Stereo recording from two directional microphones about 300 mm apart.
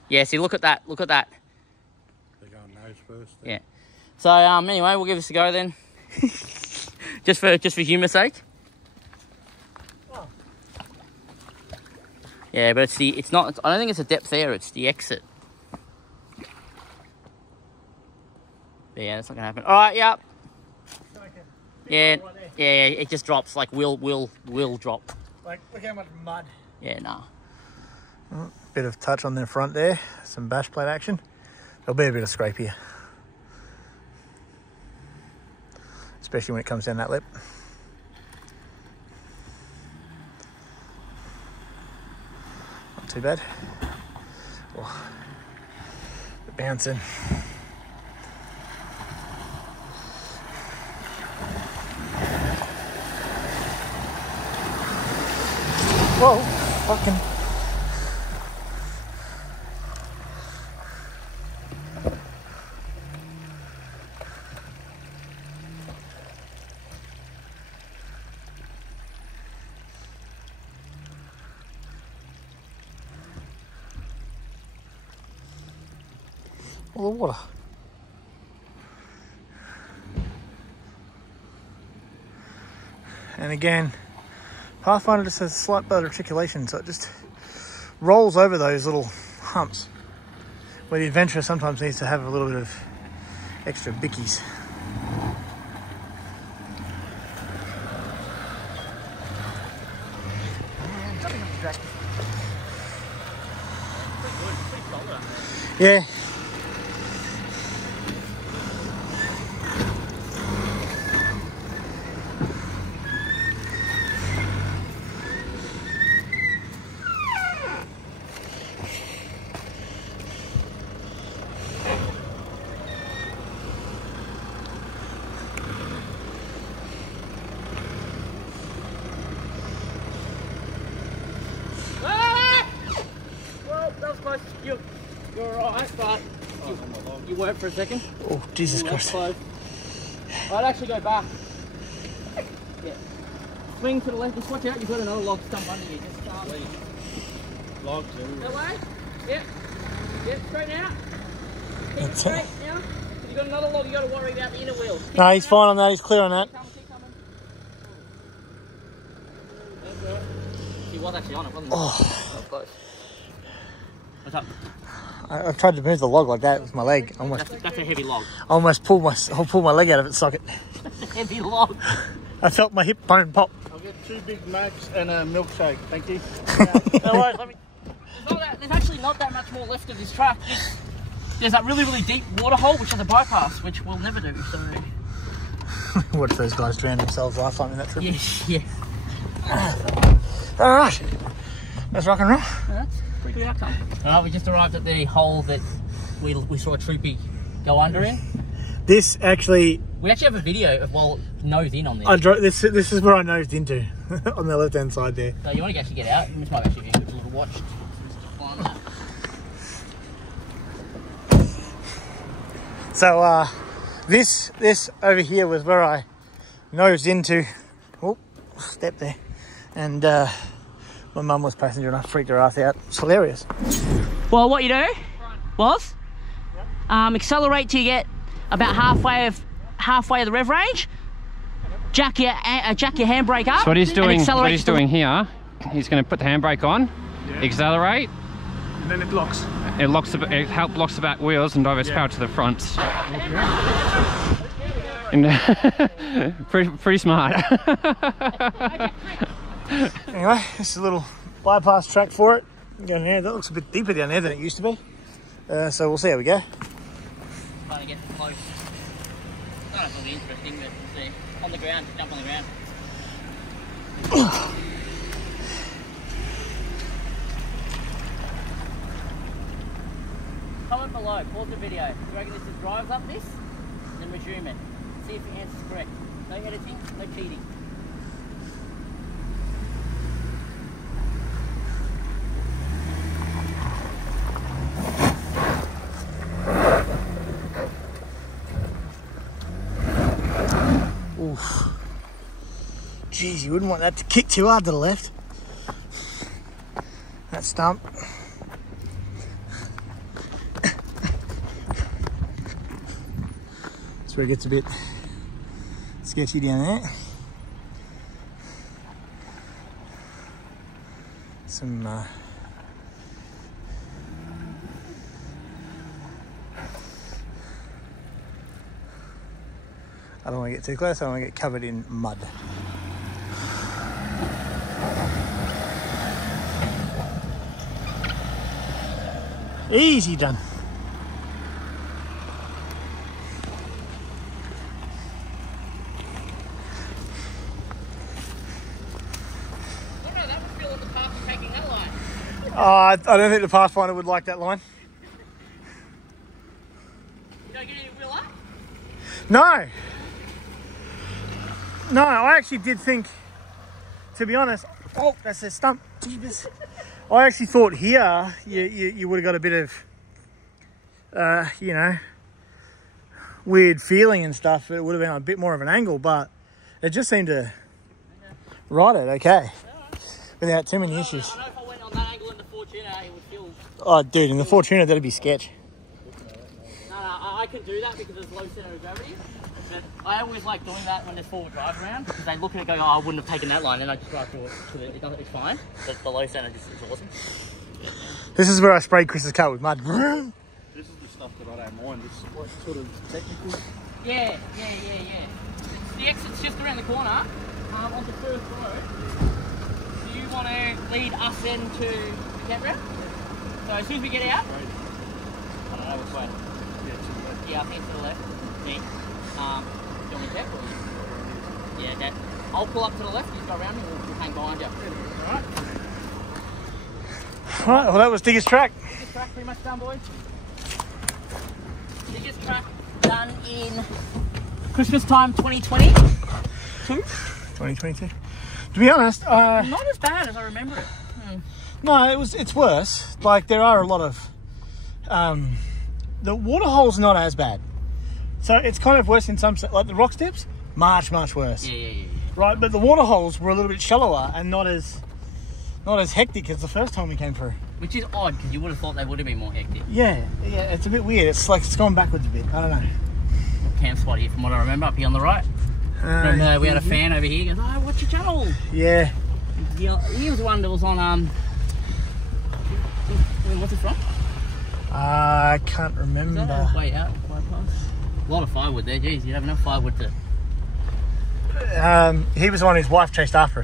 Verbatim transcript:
Yeah, see, look at that. Look at that. They're going nose first. Then. Yeah. So, um, anyway, we'll give this a go then. just for just for humour's sake. Oh. Yeah, but it's the it's not. I don't think it's a depth there. It's the exit. But yeah, that's not gonna happen. All right. Yep. Yeah. Right yeah. It just drops like will will will drop. Like look how much mud. Yeah. Nah. Bit of touch on the front there. Some bash plate action. There'll be a bit of scrape here. Especially when it comes down that lip. Not too bad. Oh, bouncing. Whoa, fucking. All the water. And again, Pathfinder just has a slight bit of articulation, so it just rolls over those little humps where the adventurer sometimes needs to have a little bit of extra bickies. Yeah. You're, you're alright, but you, you weren't for a second. Oh, Jesus Christ. I'd actually go back. Yeah. Swing to the left, just watch out, you've got another log stump under you. Just start leading. Logs everywhere. That way? Yep. Yep, straighten out. Keep it straight now. You've got another log, you've got to worry about the inner wheel. Keep no, he's fine on that, he's clear on that. Keep coming, keep coming. That's right. He was actually on it, wasn't he? Oh. That was close. What's up? I, I've tried to move the log like that with my leg. Almost, that's, that's a heavy log. I almost pulled my, I'll pull my leg out of its socket. That's a heavy log. I felt my hip bone pop. I'll get two Big Macs and a milkshake. Thank you. Yeah. No worries, let me... There's, not that, there's actually not that much more left of this track. There's, there's that really, really deep water hole, which has a bypass, which we'll never do, so... Watch those guys drown themselves last time in that trip. Yes, yeah. Alright. Let's rock and roll. Yeah. Pretty good outcome. Alright, we just arrived at the hole that we, we saw a troopy go under in. This actually... We actually have a video of while nose in on this. I drove, this this is where I nosed into, on the left hand side there. So you want to actually get out? This might actually be a good little watch. So uh, this, this over here was where I nosed into. Oh, step there. And... Uh, my mum was passenger and I freaked her ass out. It's hilarious. Well, what you do was yep. um, accelerate till you get about halfway of halfway of the rev range. Jack your uh, jack your handbrake up. So what he's doing, what he's doing here, he's going to put the handbrake on, yeah. accelerate, and then it locks. It locks the it helps locks the back wheels and diverts yeah. power to the fronts. Okay. And pretty pretty smart. Anyway, this is a little bypass track for it. Going there, that looks a bit deeper down there than it used to be. Uh, so we'll see how we go. Trying to get close. I don't know if it'll be interesting, but we'll see. On the ground, jump on the ground. Comment below, pause the video. Do you reckon this is drives up this? Then resume it. See if the answer's correct. No editing, no cheating. Oof. Jeez, you wouldn't want that to kick too hard to the left. That stump. That's where it gets a bit sketchy down there. Some uh, I don't want to get too close, I don't want to get covered in mud. Easy done. Oh no, that must be on the path of taking that line. Oh, I don't think the Pathfinder would like that line. You don't get any wheel up? No. No, I actually did think, to be honest, oh, that's a stump. Jeebus. I actually thought here you, you, you would have got a bit of, uh, you know, weird feeling and stuff. It would have been a bit more of an angle, but it just seemed to ride it okay without too many issues. I know if I went on that angle in the Fortuner, it would feel... Oh, dude, in the Fortuner, that'd be sketch. No, no, I can do that because there's low centre of gravity. But I always like doing that when there's forward drive around because they look at it and go, oh, I wouldn't have taken that line, and I just drive through it so that it doesn't, it's fine. But the low centre just is awesome. This is where I sprayed Chris's car with mud. This is the stuff that I don't mind. It's what sort of technical. Yeah, yeah, yeah, yeah. It's, the exit's just around the corner um, onto First Road. Do you want to lead us into the campground? So as soon as we get out, I don't know which way. Yeah, to the left. Yeah, I think to the left. See? Um, do you want me to check? Or? Yeah, that. I'll pull up to the left, you go around me, and we'll hang behind you. Alright? Alright, well that was Diggers Track. Diggers Track pretty much done, boys. Diggers Track done in Christmas time twenty twenty-two? twenty twenty-two. To be honest, uh... not as bad as I remember it. Hmm. No, it was, it's worse. Like, there are a lot of... Um, the water hole's not as bad. So it's kind of worse in some, like the rock steps, much, much worse. Yeah, yeah, yeah. Right, but the water holes were a little bit shallower and not as, not as hectic as the first time we came through. Which is odd, because you would have thought they would have been more hectic. Yeah, yeah, it's a bit weird. It's like it's gone backwards a bit. I don't know. Camp spot here, from what I remember, up here on the right. Uh, Remember, uh, we had a fan over here. He goes, oh, what's your channel? Yeah. He was the one that was on, um, what's it from? Uh, I can't remember. Is that way out, quite past? A lot of firewood there, geez, you have enough firewood to... Um, he was the one whose wife chased after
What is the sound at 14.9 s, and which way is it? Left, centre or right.
Speech, centre.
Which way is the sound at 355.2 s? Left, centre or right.
Centre.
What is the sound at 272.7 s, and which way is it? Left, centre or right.
Speech, centre.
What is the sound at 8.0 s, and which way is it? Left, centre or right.
Speech, centre.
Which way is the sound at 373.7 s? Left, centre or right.
Centre.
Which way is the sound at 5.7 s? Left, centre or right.
Centre.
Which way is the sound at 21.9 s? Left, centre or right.
Centre.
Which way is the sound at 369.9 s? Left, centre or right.
Centre.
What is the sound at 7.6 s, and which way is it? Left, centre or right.
Speech, left.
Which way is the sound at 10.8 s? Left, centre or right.
Centre.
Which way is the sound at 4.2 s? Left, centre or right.
Centre.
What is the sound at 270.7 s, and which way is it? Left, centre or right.
Vehicle, centre.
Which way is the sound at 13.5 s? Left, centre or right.
Centre.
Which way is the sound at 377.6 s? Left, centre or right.
Centre.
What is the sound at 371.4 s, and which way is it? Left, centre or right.
Music, centre.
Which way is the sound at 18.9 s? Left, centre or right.
Centre.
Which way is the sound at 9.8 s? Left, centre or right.
Centre.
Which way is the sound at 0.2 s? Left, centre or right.
Centre.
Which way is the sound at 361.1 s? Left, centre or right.
Centre.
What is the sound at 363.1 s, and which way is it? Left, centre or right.
Speech, centre.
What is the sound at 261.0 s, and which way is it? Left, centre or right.
Vehicle, left.